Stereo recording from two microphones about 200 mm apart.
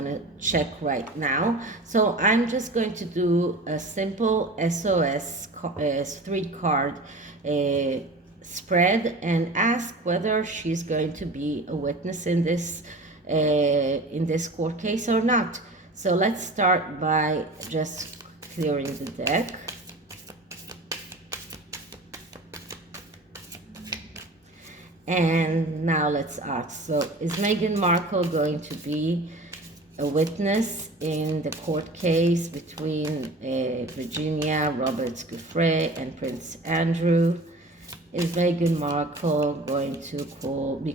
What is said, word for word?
check right now. So I'm just going to do a simple S O S uh, three card uh, spread and ask whether she's going to be a witness in this uh, in this court case or not. So let's start by just clearing the deck. And now let's ask, so is Meghan Markle going to be a witness in the court case between uh, Virginia Roberts-Giuffre and Prince Andrew? Is Meghan Markle going to call, be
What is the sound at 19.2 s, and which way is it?
Speech, 35° right (ahead or behind).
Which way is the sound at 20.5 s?
15° right (ahead or behind).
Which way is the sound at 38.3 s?
35° right (ahead or behind).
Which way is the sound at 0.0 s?
40° right (ahead or behind).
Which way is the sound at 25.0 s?
35° right (ahead or behind).